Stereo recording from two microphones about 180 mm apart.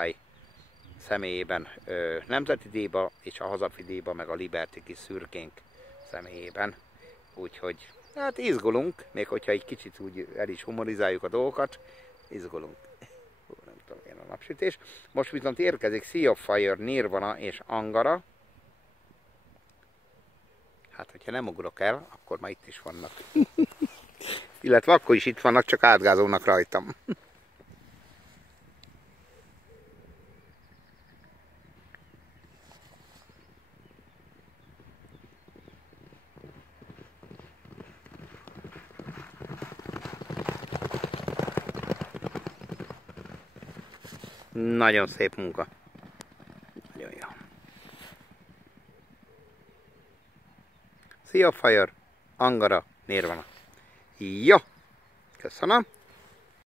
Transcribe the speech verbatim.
személyében ö, nemzeti díjba, és a hazafi díjba meg a Liberty kis szürkénk személyében. Úgyhogy hát izgulunk, még hogyha egy kicsit úgy el is humorizáljuk a dolgokat, izgulunk. Hú, nem tudom én a napsütés. Most viszont érkezik Sea of Fire, Nirvana és Angara. Hát, hogyha nem ugrok el, akkor már itt is vannak. Illetve akkor is itt vannak, csak átgázolnak rajtam. Nagyon szép munka. Nagyon jó. Sea of Fire, Angara, Nirvana. Jó! Köszönöm!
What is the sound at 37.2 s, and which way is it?
Clip-clop, 5° left (ahead or behind).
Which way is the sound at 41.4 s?
25° left (ahead or behind).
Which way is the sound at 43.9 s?
25° right (ahead or behind).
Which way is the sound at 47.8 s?
30° left (ahead or behind).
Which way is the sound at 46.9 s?
5° left (ahead or behind).